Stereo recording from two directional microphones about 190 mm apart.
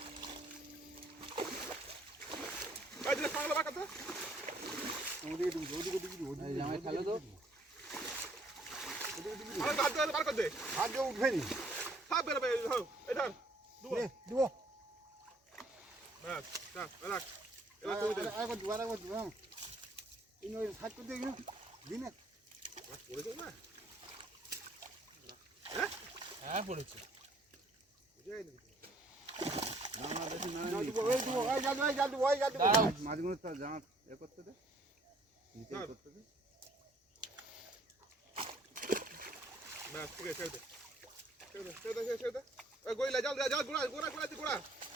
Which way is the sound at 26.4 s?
35° right (ahead or behind).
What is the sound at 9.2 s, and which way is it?
Speech, centre (ahead or behind).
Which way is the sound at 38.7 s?
45° right (ahead or behind).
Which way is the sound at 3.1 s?
5° left (ahead or behind).